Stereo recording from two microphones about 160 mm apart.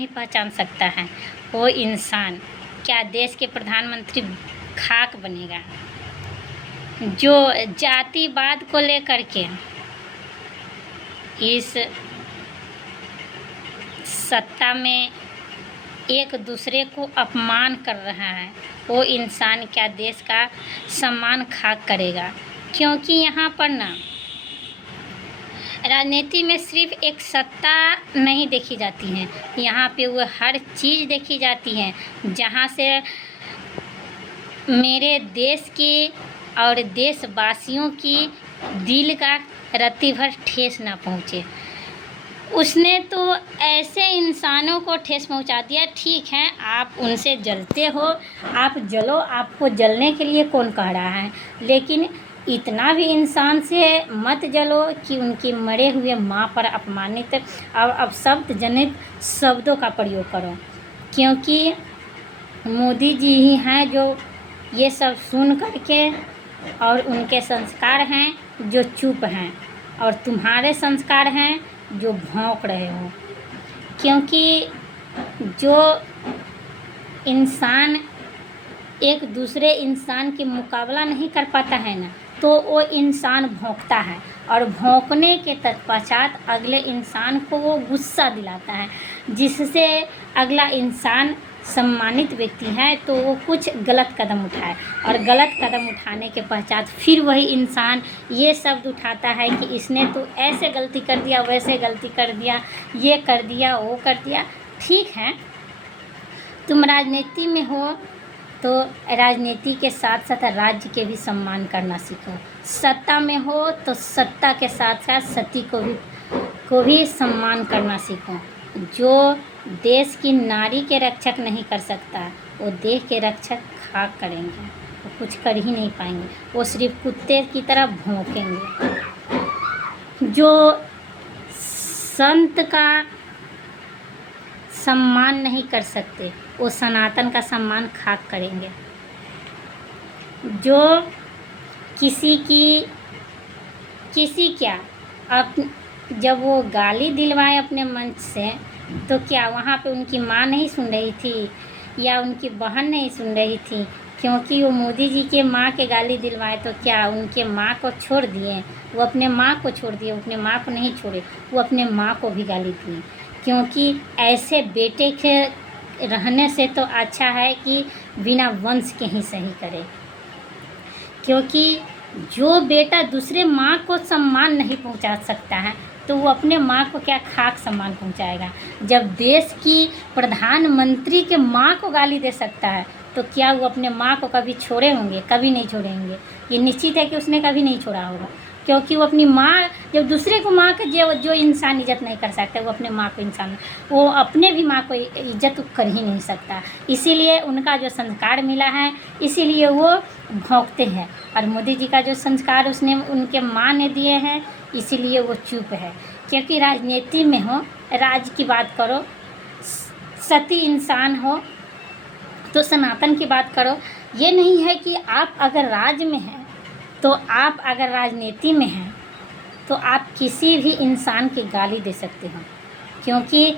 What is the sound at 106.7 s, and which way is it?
A woman's voice, 15° right (ahead or behind).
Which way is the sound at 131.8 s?
15° right (ahead or behind).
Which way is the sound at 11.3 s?
20° right (ahead or behind).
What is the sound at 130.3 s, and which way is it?
A woman's voice, 15° right (ahead or behind).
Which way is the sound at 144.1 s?
20° right (ahead or behind).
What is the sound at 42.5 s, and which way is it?
A woman's voice, 20° right (ahead or behind).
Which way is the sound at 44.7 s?
20° right (ahead or behind).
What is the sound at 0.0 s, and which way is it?
A woman's voice, 15° right (ahead or behind).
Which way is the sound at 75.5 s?
15° right (ahead or behind).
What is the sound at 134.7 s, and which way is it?
A woman's voice, 20° right (ahead or behind).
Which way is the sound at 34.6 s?
20° right (ahead or behind).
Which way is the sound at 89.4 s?
15° right (ahead or behind).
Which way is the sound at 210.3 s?
15° right (ahead or behind).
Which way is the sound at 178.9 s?
15° right (ahead or behind).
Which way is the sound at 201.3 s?
15° right (ahead or behind).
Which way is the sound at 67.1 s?
15° right (ahead or behind).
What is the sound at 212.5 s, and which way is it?
A woman's voice, 15° right (ahead or behind).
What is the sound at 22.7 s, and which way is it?
A woman's voice, 20° right (ahead or behind).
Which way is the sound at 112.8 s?
20° right (ahead or behind).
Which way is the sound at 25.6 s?
20° right (ahead or behind).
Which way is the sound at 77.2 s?
20° right (ahead or behind).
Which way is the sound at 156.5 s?
15° right (ahead or behind).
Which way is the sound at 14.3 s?
20° right (ahead or behind).